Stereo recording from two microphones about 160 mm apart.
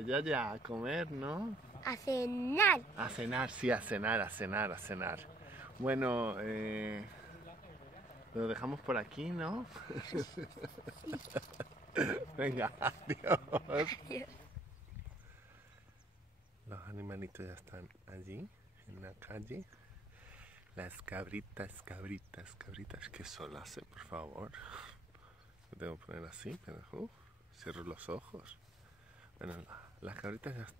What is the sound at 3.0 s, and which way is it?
Speech, 5° right (ahead or behind).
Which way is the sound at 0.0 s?
5° right (ahead or behind).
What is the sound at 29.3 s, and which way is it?
Speech, 10° right (ahead or behind).